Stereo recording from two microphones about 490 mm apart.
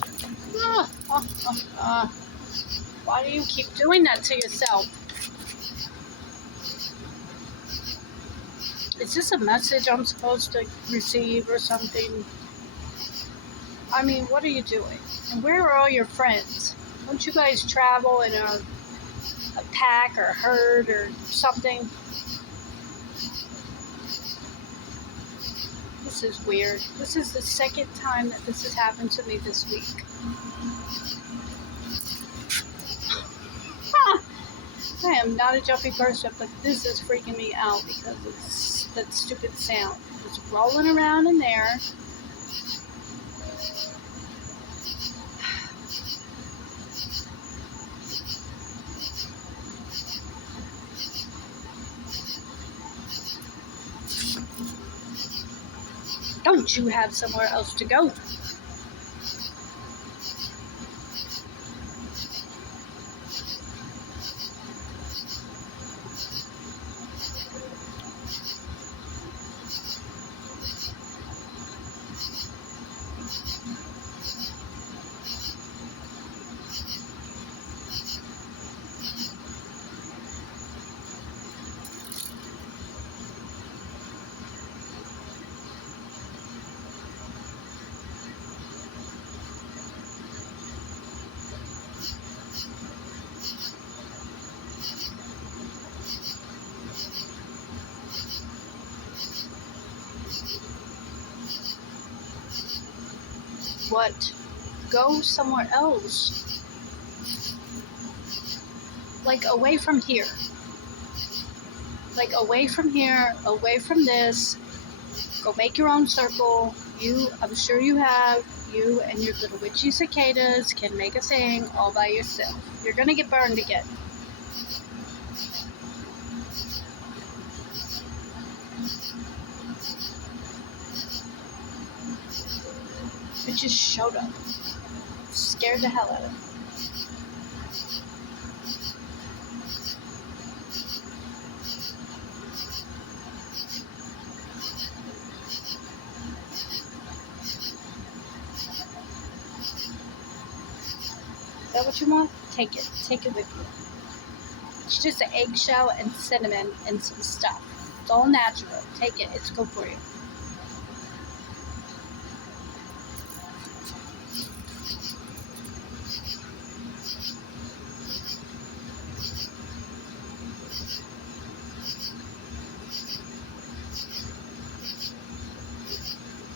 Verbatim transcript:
Oh, oh, oh, uh, why do you keep doing that to yourself? Is this a message I'm supposed to receive or something? I mean, what are you doing? And where are all your friends? Don't you guys travel in a, a pack or herd or something? This is weird. This is the second time that this has happened to me this week. I am not a jumpy person, but this is freaking me out because it's that stupid sound. It's rolling around in there. Don't you have somewhere else to go? What? Go somewhere else. Like away from here. Like away from here, away from this. Go make your own circle. You, I'm sure you have, you and your little witchy cicadas can make a thing all by yourself. You're gonna get burned again. It just showed up. Scared the hell out of me. Is that what you want? Take it. Take it with you. It's just an eggshell and cinnamon and some stuff. It's all natural. Take it. It's good for you.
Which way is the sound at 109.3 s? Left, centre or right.
Right.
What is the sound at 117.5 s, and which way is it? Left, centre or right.
Speech, right.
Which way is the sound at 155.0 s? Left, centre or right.
Right.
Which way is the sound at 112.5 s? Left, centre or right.
Right.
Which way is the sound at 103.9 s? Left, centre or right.
Right.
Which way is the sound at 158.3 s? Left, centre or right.
Right.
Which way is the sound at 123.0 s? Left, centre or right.
Right.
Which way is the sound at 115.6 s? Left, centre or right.
Right.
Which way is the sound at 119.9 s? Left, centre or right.
Right.